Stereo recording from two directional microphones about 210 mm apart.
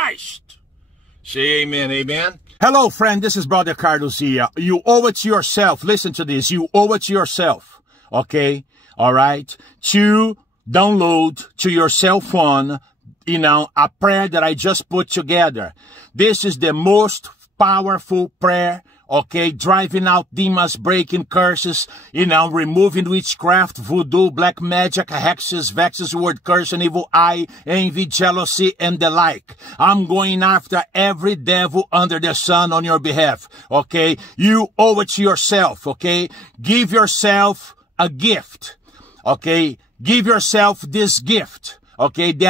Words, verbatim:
Christ. Say amen, amen. Hello, friend. This is Brother Carlos here. You owe it to yourself. Listen to this. You owe it to yourself. Okay? All right? To download to your cell phone, you know, a prayer that I just put together. This is the most powerful prayer. Okay, driving out demons, breaking curses, you know, removing witchcraft, voodoo, black magic, hexes, vexes, word curse, and evil eye, envy, jealousy, and the like. I'm going after every devil under the sun on your behalf. Okay, you owe it to yourself. Okay, give yourself a gift. Okay, give yourself this gift. Okay,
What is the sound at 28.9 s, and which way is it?
Speech, 15° right (ahead or behind).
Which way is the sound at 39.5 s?
5° left (ahead or behind).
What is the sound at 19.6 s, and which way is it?
Speech, 15° right (ahead or behind).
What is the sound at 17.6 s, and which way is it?
Speech, 15° right (ahead or behind).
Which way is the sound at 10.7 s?
15° right (ahead or behind).